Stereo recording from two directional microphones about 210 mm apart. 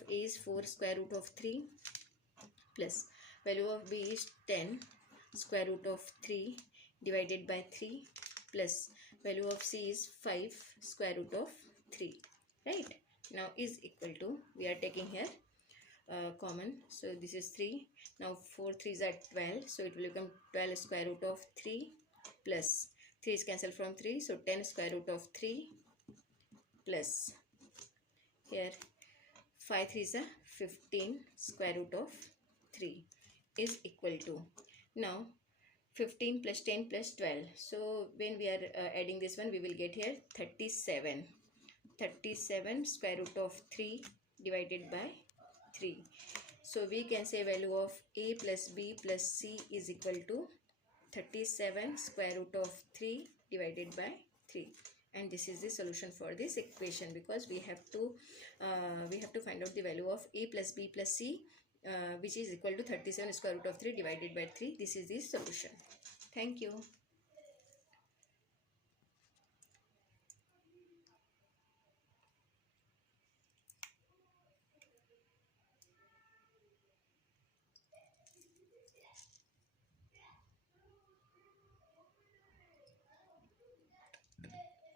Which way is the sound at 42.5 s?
65° left (ahead or behind).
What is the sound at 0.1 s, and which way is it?
Speech, 65° left (ahead or behind).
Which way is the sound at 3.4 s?
60° left (ahead or behind).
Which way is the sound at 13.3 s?
60° left (ahead or behind).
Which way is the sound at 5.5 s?
65° left (ahead or behind).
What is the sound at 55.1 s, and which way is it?
Speech, 65° left (ahead or behind).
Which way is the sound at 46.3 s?
60° left (ahead or behind).